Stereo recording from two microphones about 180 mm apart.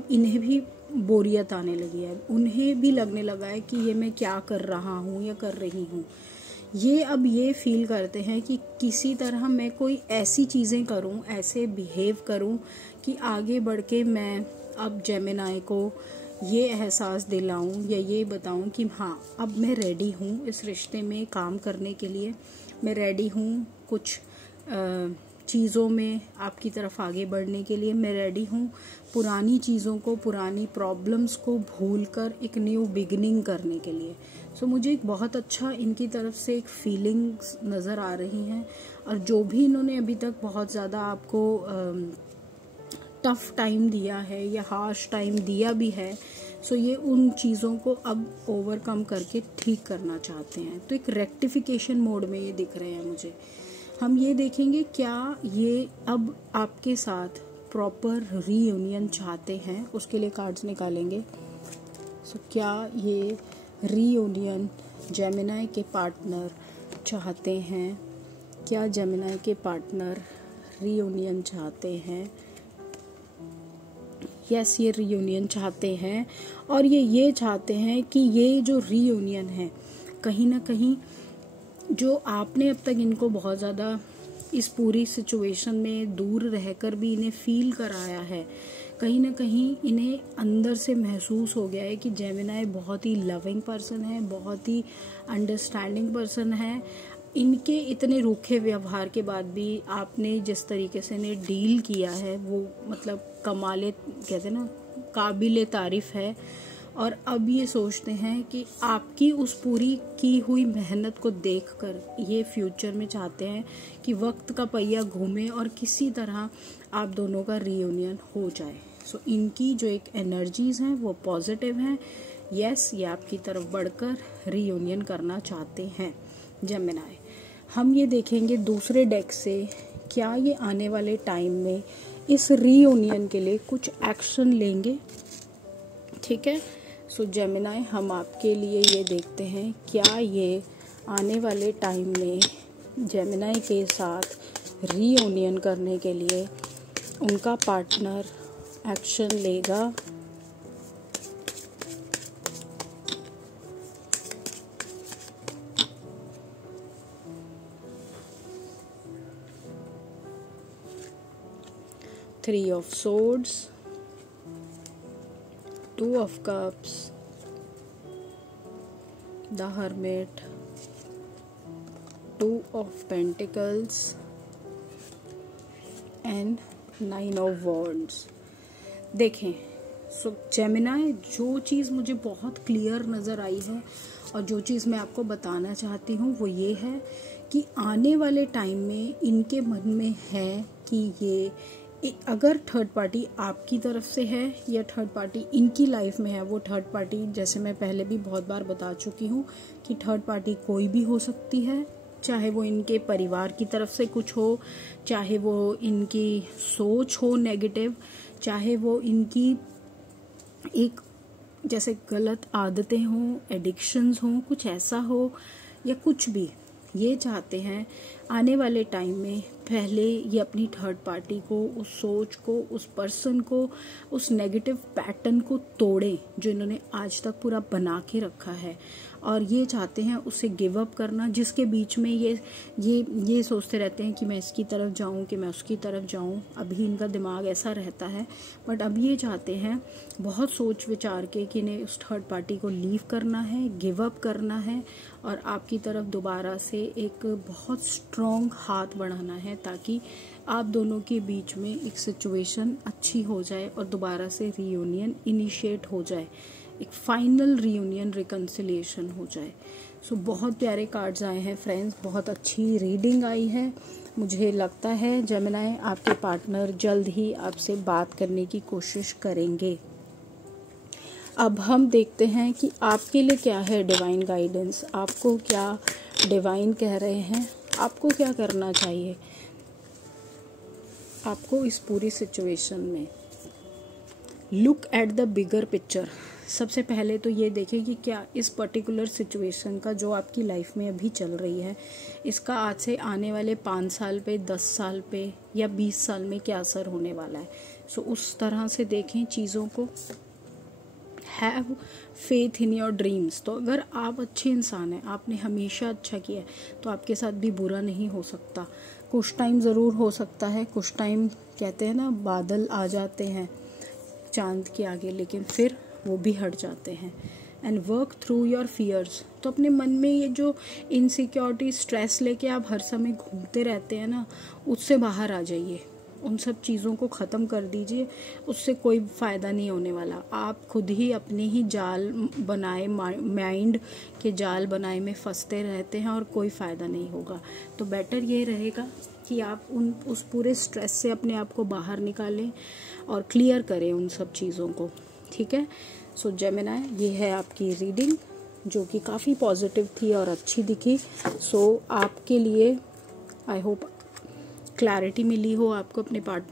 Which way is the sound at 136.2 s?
5° right (ahead or behind).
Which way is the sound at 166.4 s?
5° right (ahead or behind).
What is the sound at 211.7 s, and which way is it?
A woman's voice, 15° right (ahead or behind).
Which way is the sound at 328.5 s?
5° right (ahead or behind).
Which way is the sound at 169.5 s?
15° right (ahead or behind).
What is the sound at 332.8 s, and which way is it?
A woman's voice, 5° right (ahead or behind).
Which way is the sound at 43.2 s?
15° right (ahead or behind).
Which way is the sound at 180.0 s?
15° right (ahead or behind).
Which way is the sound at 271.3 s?
10° right (ahead or behind).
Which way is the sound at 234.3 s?
30° right (ahead or behind).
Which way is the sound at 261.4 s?
10° right (ahead or behind).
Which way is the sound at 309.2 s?
15° right (ahead or behind).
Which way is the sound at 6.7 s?
20° right (ahead or behind).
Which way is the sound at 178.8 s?
10° right (ahead or behind).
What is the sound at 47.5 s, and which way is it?
A woman's voice, 15° right (ahead or behind).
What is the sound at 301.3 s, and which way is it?
Speech, 5° right (ahead or behind).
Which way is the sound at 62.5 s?
25° right (ahead or behind).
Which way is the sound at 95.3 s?
10° right (ahead or behind).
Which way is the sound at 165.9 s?
Centre (ahead or behind).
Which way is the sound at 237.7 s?
10° right (ahead or behind).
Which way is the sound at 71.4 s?
15° right (ahead or behind).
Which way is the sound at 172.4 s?
5° right (ahead or behind).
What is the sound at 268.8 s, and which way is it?
Speech, 20° right (ahead or behind).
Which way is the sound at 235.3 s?
Centre (ahead or behind).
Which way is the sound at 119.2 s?
15° right (ahead or behind).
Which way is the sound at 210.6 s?
15° right (ahead or behind).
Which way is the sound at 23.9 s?
15° right (ahead or behind).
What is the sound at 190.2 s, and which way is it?
A woman's voice, 20° right (ahead or behind).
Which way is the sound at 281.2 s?
10° right (ahead or behind).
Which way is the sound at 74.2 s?
10° right (ahead or behind).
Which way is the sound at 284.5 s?
Centre (ahead or behind).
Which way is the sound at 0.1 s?
15° right (ahead or behind).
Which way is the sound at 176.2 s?
10° right (ahead or behind).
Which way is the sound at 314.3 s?
10° right (ahead or behind).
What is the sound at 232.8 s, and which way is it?
Speech, 20° right (ahead or behind).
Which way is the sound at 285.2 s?
Centre (ahead or behind).